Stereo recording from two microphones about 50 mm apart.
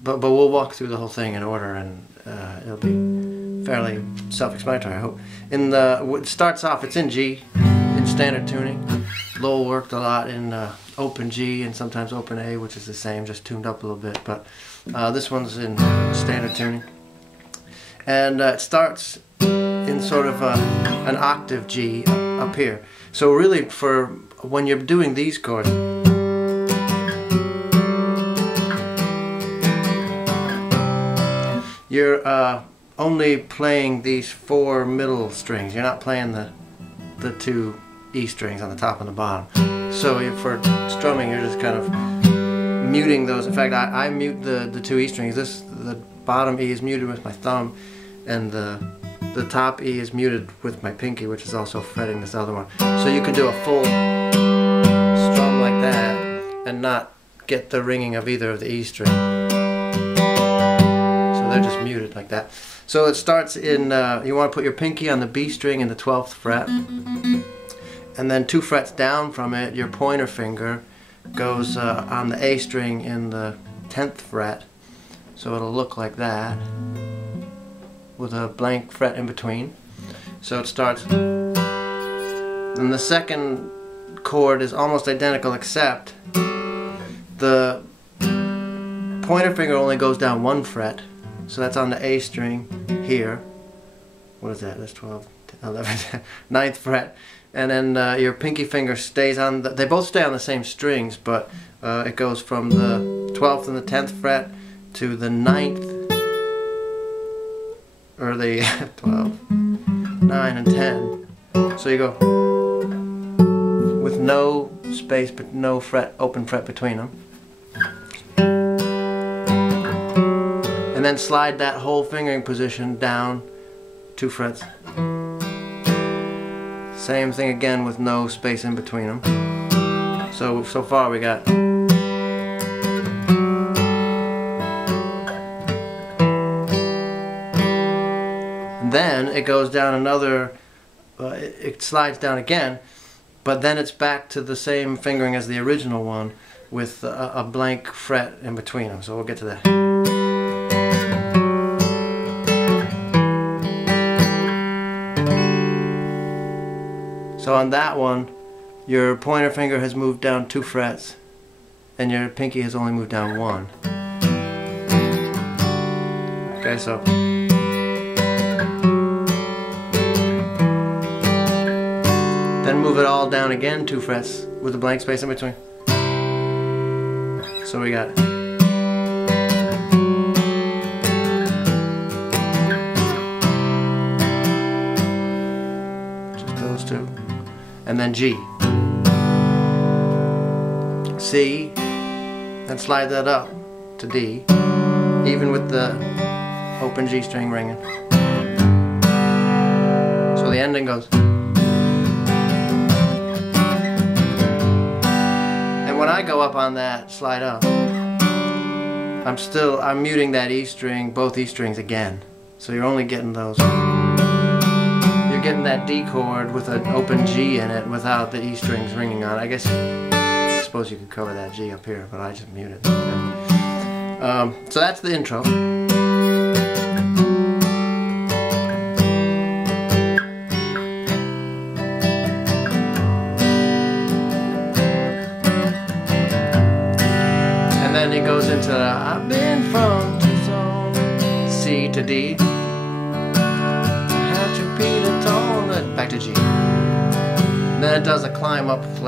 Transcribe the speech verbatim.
But, but we'll walk through the whole thing in order, and uh, it'll be fairly self-explanatory, I hope. In the, it starts off, it's in G, in standard tuning. Lowell worked a lot in uh, open G and sometimes open A, which is the same, just tuned up a little bit. But uh, this one's in standard tuning. And uh, it starts in sort of a, an octave G up here. So really, for when you're doing these chords, you're uh, only playing these four middle strings. You're not playing the the two E strings on the top and the bottom. So for strumming, you're just kind of muting those. In fact, I, I mute the the two E strings. This the bottom E is muted with my thumb, and the the top E is muted with my pinky, which is also fretting this other one. So you could do a full strum like that and not get the ringing of either of the E strings. So they're just muted like that. So it starts in, uh, you want to put your pinky on the B string in the twelfth fret, and then two frets down from it, your pointer finger goes uh, on the A string in the tenth fret. So it'll look like that, with a blank fret in between. So it starts, and the second chord is almost identical, except the pointer finger only goes down one fret, so that's on the A string here. What is that? That's twelve, eleven, ninth fret. And then uh, your pinky finger stays on the, they both stay on the same strings, but uh, it goes from the twelfth and the tenth fret to the ninth, or the twelve, nine, and ten. So you go with no space, but no fret, open fret between them. And then slide that whole fingering position down two frets. Same thing again with no space in between them. So, so far we got then it goes down another, uh, it, it slides down again, but then it's back to the same fingering as the original one with a, a blank fret in between them, so we'll get to that. So on that one, your pointer finger has moved down two frets and your pinky has only moved down one. Okay, so then move it all down again two frets with a blank space in between. So we got just those two, and then G, C, then slide that up to D, even with the open G string ringing. So the ending goes. When I go up on that slide up, I'm still, I'm muting that E string, both E strings again. So you're only getting those, you're getting that D chord with an open G in it without the E strings ringing on it. I guess, I suppose you could cover that G up here, but I just muted it. Okay. Um, so that's the intro. And it goes into the, I've been from Tucson, C to D, had to beat a tone, back to G. And then it does a climb up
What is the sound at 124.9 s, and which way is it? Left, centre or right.
Music, left.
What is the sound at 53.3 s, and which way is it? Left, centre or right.
Music, centre.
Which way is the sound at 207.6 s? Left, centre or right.
Left.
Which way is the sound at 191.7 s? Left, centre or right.
Left.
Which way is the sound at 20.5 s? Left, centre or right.
Left.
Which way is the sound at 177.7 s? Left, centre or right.
Centre.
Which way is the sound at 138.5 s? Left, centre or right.
Left.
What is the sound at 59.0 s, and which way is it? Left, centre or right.
Music, centre.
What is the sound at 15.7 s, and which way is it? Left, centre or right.
Speech, left.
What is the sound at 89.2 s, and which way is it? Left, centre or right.
Speech, centre.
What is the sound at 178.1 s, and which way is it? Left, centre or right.
Music, left.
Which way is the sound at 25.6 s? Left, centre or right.
Left.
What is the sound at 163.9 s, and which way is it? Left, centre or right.
Music, left.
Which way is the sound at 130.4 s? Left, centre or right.
Centre.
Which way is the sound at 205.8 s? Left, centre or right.
Centre.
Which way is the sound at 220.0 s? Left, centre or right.
Left.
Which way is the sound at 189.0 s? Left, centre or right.
Left.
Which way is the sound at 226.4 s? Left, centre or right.
Left.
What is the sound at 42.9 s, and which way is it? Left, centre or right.
Speech, centre.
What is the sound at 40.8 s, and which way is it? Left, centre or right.
Speech, centre.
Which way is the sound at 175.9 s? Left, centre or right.
Left.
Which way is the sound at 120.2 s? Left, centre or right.
Left.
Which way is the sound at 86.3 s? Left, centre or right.
Left.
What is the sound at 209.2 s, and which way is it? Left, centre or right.
Speech, centre.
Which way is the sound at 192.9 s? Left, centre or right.
Centre.